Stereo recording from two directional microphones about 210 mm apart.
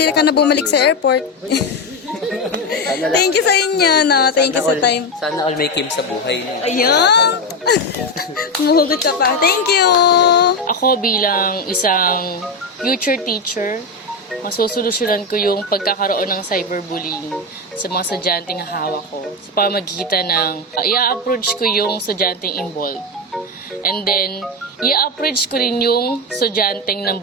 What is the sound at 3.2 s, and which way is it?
A child's voice, 50° left (ahead or behind).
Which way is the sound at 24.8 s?
45° left (ahead or behind).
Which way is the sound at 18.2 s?
45° left (ahead or behind).